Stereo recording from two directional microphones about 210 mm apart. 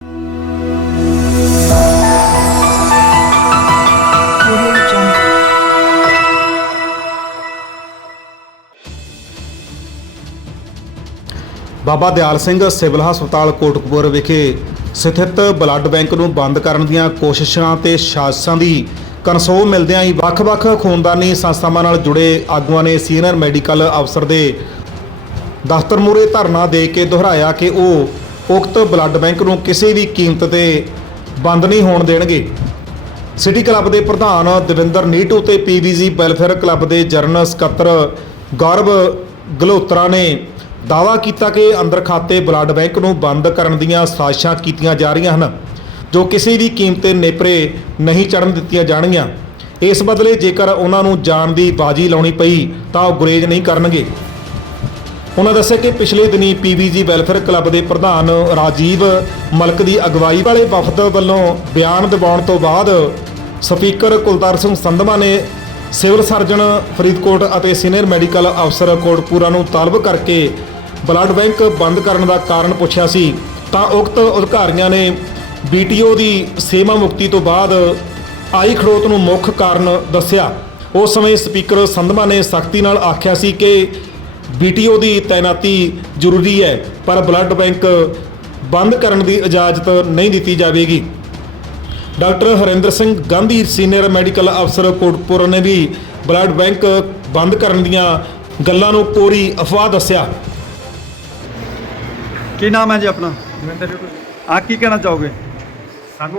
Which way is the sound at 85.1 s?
25° left (ahead or behind).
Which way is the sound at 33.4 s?
20° left (ahead or behind).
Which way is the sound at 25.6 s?
20° left (ahead or behind).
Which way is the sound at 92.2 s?
30° left (ahead or behind).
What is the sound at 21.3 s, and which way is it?
A man's voice, 15° left (ahead or behind).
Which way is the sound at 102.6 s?
Centre (ahead or behind).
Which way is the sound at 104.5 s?
10° left (ahead or behind).